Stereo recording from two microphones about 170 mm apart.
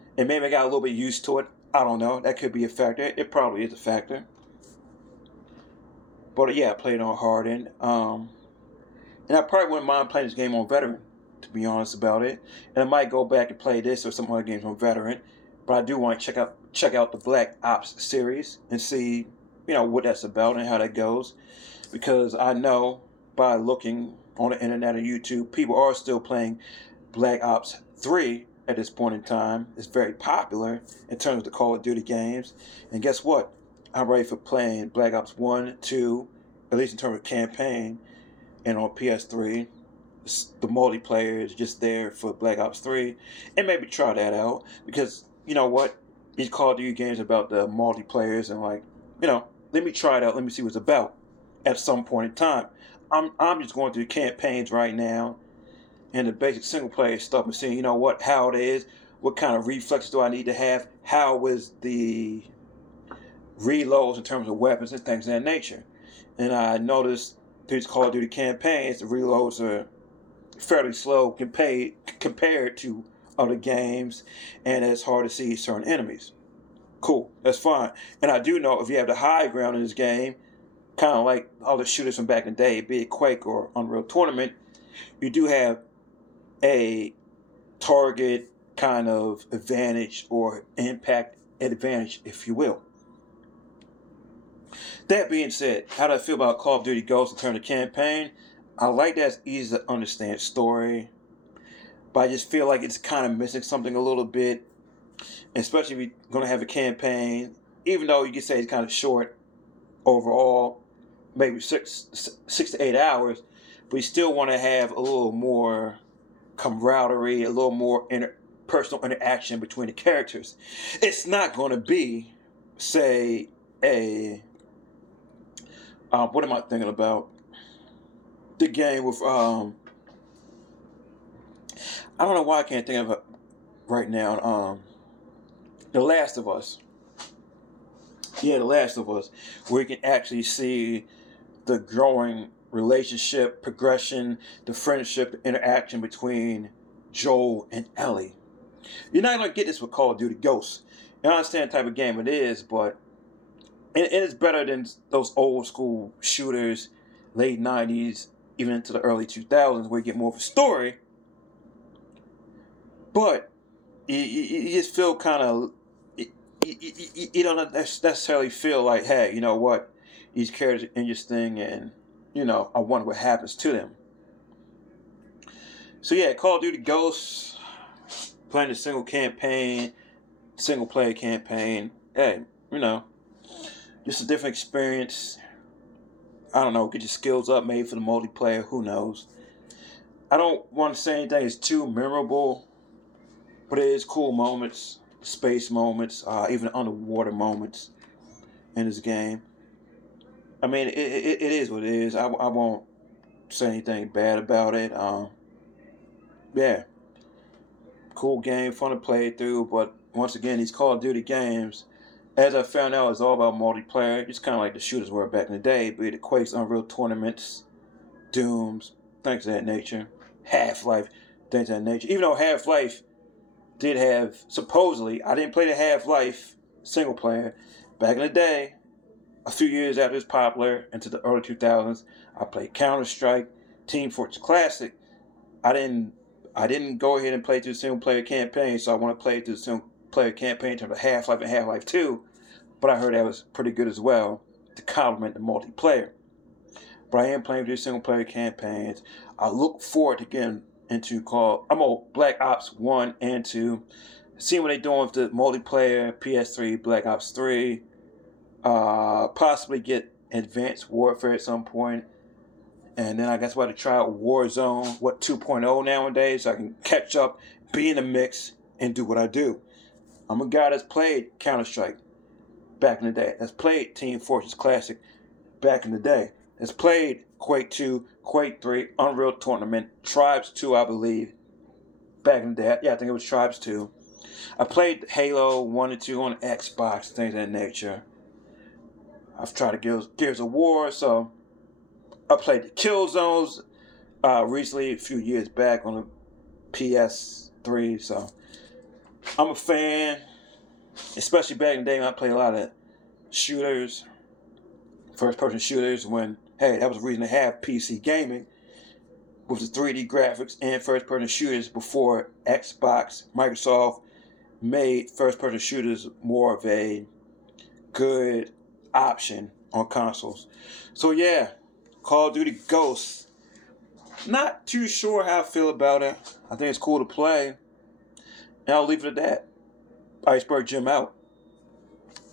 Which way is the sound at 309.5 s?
40° left (ahead or behind).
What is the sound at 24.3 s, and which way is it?
Speech, 40° left (ahead or behind).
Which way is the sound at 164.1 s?
40° left (ahead or behind).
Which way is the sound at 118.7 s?
35° left (ahead or behind).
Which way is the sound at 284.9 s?
30° left (ahead or behind).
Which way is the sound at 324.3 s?
35° left (ahead or behind).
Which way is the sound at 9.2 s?
40° left (ahead or behind).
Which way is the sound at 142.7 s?
35° left (ahead or behind).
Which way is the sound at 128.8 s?
40° left (ahead or behind).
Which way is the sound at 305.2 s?
35° left (ahead or behind).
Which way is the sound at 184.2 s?
40° left (ahead or behind).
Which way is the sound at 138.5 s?
45° left (ahead or behind).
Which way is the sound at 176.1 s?
35° left (ahead or behind).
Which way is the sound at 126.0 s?
40° left (ahead or behind).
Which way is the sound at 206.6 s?
40° left (ahead or behind).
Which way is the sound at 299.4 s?
35° left (ahead or behind).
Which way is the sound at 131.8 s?
35° left (ahead or behind).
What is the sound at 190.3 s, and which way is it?
Speech, 40° left (ahead or behind).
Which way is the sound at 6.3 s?
45° left (ahead or behind).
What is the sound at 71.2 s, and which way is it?
Speech, 35° left (ahead or behind).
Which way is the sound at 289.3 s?
30° left (ahead or behind).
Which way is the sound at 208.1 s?
45° left (ahead or behind).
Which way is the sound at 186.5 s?
40° left (ahead or behind).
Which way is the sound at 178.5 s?
40° left (ahead or behind).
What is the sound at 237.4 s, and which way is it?
Speech, 40° left (ahead or behind).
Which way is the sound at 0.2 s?
35° left (ahead or behind).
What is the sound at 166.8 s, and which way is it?
Speech, 35° left (ahead or behind).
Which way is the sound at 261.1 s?
30° left (ahead or behind).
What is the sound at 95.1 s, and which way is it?
Speech, 40° left (ahead or behind).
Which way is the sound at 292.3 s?
30° left (ahead or behind).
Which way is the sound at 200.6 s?
40° left (ahead or behind).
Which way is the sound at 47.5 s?
35° left (ahead or behind).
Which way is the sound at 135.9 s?
35° left (ahead or behind).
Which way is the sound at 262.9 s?
25° left (ahead or behind).